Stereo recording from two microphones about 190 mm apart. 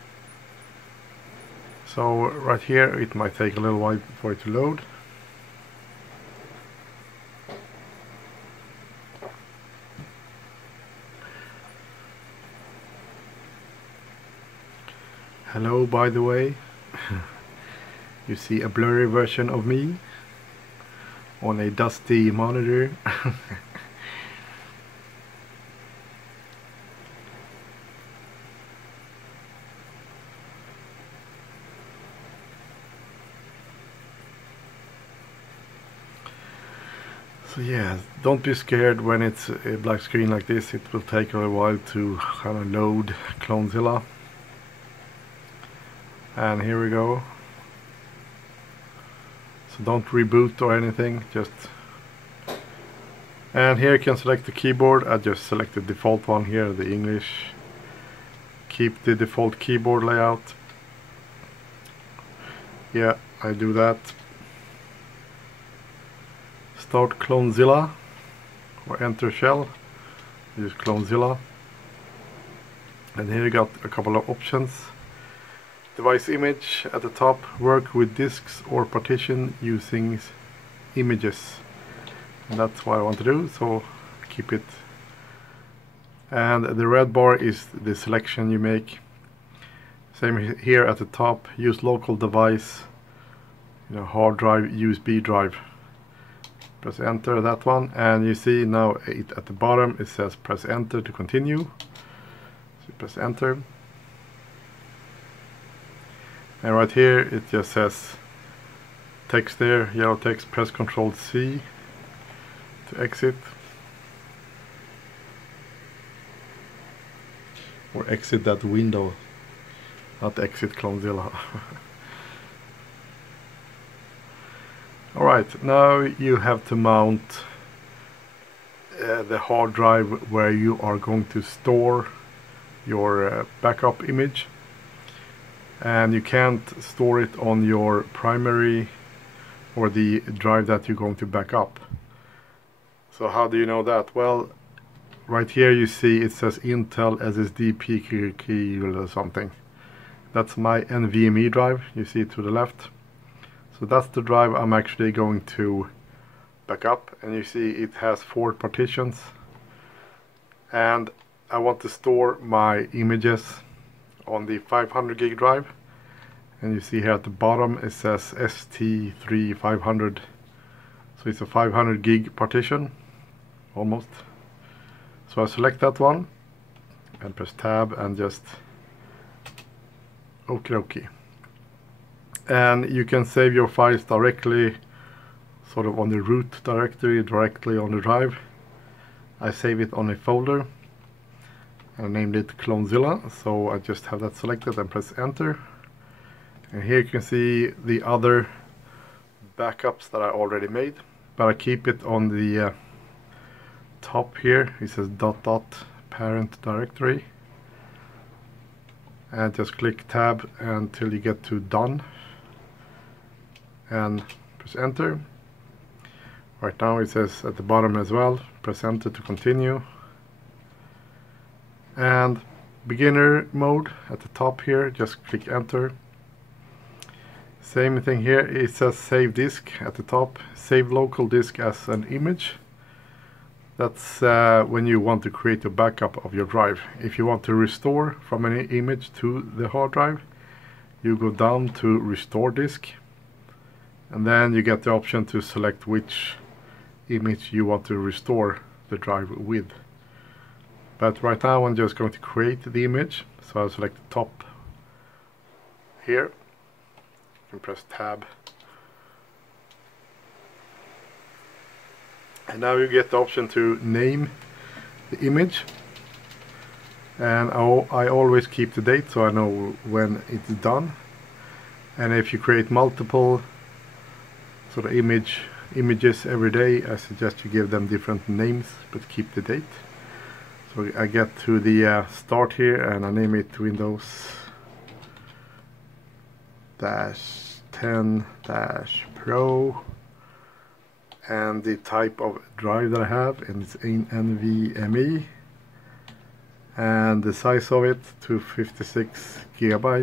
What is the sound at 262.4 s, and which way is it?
Speech, 5° right (ahead or behind).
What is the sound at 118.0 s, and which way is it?
Speech, 30° left (ahead or behind).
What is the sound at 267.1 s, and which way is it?
Speech, 5° right (ahead or behind).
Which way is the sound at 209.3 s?
5° right (ahead or behind).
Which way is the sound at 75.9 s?
5° right (ahead or behind).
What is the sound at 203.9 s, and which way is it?
Speech, 5° right (ahead or behind).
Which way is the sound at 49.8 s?
Centre (ahead or behind).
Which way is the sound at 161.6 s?
5° right (ahead or behind).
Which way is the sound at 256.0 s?
5° right (ahead or behind).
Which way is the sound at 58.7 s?
5° right (ahead or behind).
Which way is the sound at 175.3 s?
5° right (ahead or behind).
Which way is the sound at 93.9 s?
5° right (ahead or behind).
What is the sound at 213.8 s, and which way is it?
Speech, 5° right (ahead or behind).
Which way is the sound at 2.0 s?
Centre (ahead or behind).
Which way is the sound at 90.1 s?
5° right (ahead or behind).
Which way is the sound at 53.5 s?
Centre (ahead or behind).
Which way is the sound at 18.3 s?
Centre (ahead or behind).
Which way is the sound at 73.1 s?
5° right (ahead or behind).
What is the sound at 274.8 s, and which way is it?
Speech, 5° right (ahead or behind).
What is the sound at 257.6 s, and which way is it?
Speech, 5° right (ahead or behind).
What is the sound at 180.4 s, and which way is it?
Speech, 5° right (ahead or behind).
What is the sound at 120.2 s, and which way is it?
Speech, 15° left (ahead or behind).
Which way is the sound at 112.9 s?
Centre (ahead or behind).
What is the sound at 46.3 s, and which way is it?
Speech, centre (ahead or behind).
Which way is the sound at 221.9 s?
5° right (ahead or behind).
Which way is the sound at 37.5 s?
5° right (ahead or behind).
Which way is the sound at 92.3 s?
Centre (ahead or behind).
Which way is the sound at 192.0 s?
5° right (ahead or behind).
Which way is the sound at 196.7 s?
5° right (ahead or behind).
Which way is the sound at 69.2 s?
5° right (ahead or behind).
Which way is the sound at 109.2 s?
5° right (ahead or behind).